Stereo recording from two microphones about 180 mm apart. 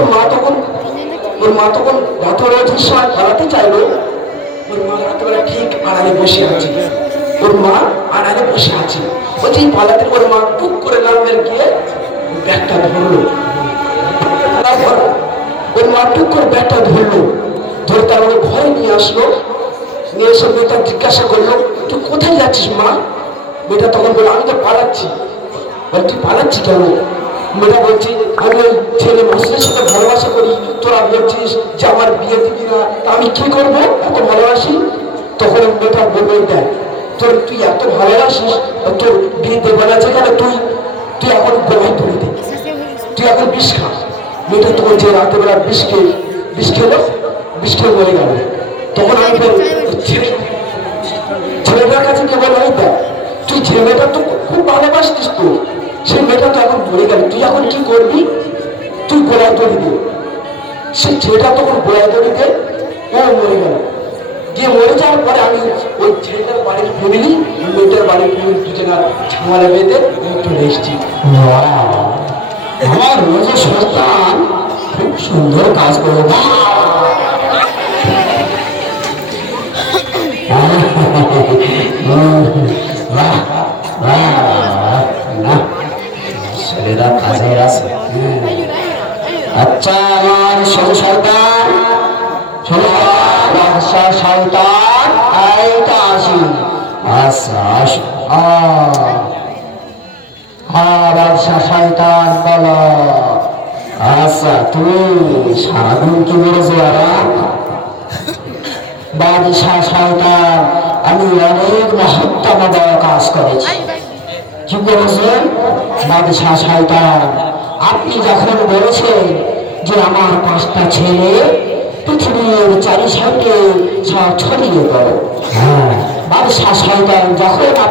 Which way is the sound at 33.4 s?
30° left (ahead or behind).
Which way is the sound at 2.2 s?
30° left (ahead or behind).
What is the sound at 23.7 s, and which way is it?
Speech, 25° left (ahead or behind).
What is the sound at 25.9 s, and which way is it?
Speech, 25° left (ahead or behind).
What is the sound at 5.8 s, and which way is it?
Music, 30° left (ahead or behind).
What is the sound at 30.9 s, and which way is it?
Speech, 25° left (ahead or behind).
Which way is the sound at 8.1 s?
25° left (ahead or behind).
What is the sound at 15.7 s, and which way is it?
Music, 25° left (ahead or behind).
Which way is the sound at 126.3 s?
25° left (ahead or behind).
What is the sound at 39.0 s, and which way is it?
Speech, 25° left (ahead or behind).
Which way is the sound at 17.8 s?
25° left (ahead or behind).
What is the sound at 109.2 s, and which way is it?
A man's voice, 25° left (ahead or behind).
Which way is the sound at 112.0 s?
25° left (ahead or behind).